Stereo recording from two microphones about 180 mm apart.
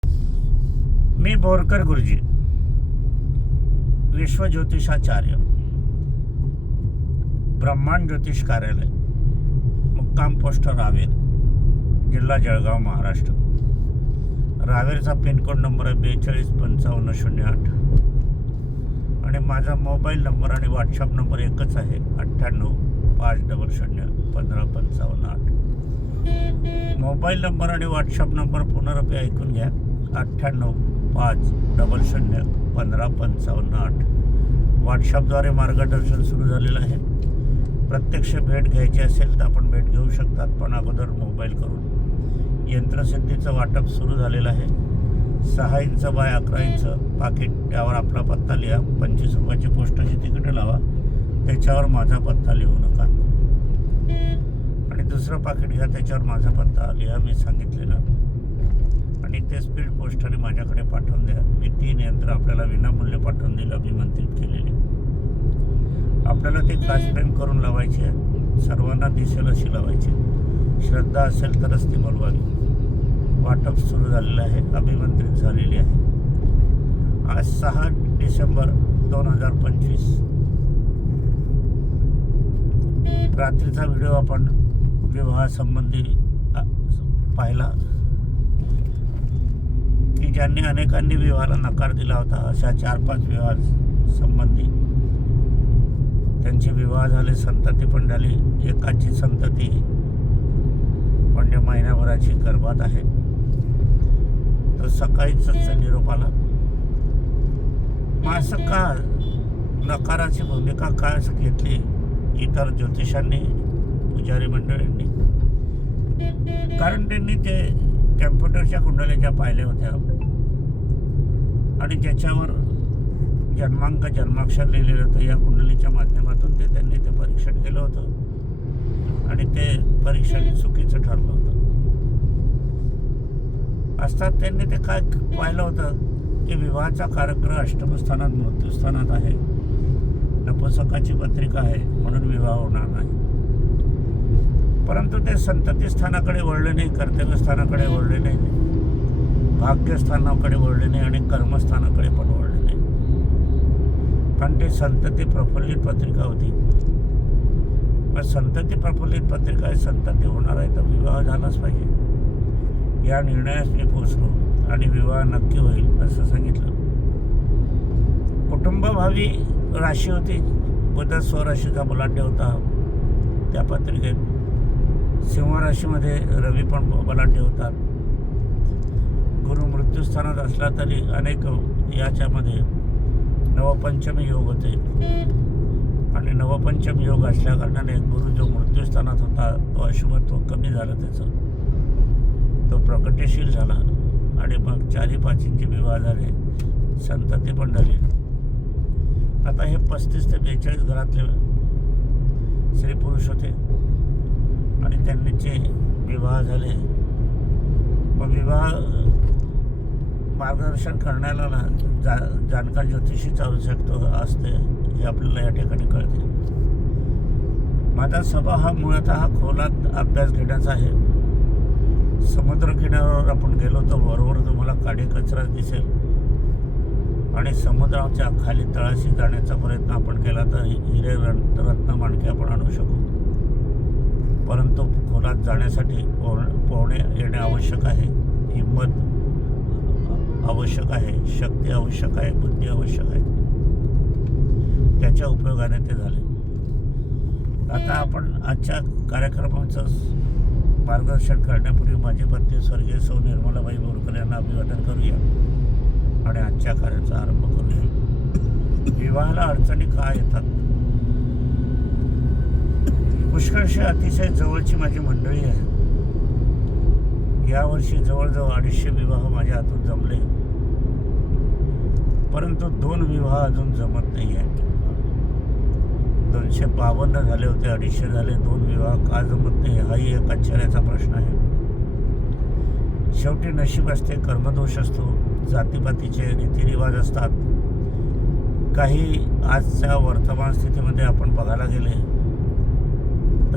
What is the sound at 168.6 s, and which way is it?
Speech, 5° left (ahead or behind).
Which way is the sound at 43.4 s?
5° left (ahead or behind).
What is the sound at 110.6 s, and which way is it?
Speech, 5° left (ahead or behind).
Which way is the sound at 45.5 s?
5° left (ahead or behind).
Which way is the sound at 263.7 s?
10° left (ahead or behind).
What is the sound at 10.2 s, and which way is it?
Speech, 5° left (ahead or behind).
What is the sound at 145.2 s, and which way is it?
Speech, 5° left (ahead or behind).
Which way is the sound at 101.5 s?
5° left (ahead or behind).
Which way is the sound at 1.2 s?
5° left (ahead or behind).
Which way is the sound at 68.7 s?
10° left (ahead or behind).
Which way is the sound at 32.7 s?
5° left (ahead or behind).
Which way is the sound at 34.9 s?
5° left (ahead or behind).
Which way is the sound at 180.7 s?
5° left (ahead or behind).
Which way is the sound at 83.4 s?
10° left (ahead or behind).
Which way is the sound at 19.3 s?
5° left (ahead or behind).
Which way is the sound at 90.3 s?
5° left (ahead or behind).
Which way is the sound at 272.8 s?
5° left (ahead or behind).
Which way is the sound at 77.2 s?
5° left (ahead or behind).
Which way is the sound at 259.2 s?
10° left (ahead or behind).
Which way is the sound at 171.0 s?
5° left (ahead or behind).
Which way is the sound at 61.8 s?
5° left (ahead or behind).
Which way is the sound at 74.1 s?
5° left (ahead or behind).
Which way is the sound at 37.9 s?
10° left (ahead or behind).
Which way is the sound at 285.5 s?
5° left (ahead or behind).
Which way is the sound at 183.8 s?
5° left (ahead or behind).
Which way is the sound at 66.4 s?
10° left (ahead or behind).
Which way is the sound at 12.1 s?
10° left (ahead or behind).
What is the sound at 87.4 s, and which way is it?
Speech, 5° left (ahead or behind).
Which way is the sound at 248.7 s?
10° left (ahead or behind).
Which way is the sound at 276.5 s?
5° left (ahead or behind).